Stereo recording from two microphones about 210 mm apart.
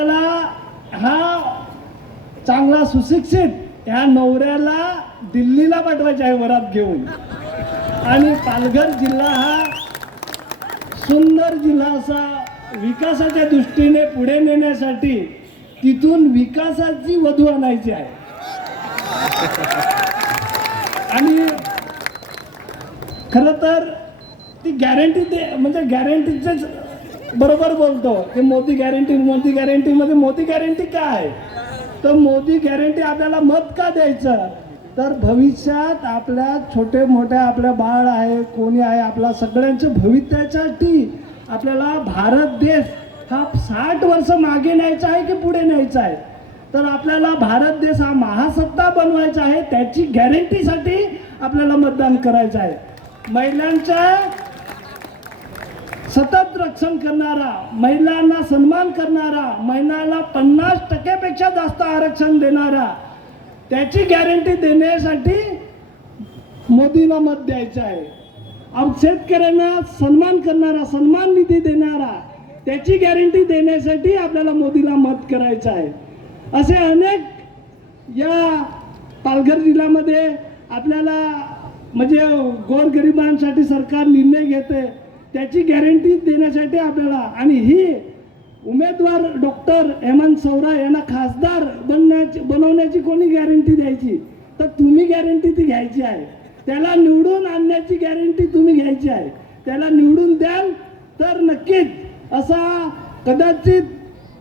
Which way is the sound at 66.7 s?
55° right (ahead or behind).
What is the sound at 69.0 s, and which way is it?
A man's voice, 50° right (ahead or behind).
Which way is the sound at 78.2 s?
50° right (ahead or behind).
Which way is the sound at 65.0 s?
10° left (ahead or behind).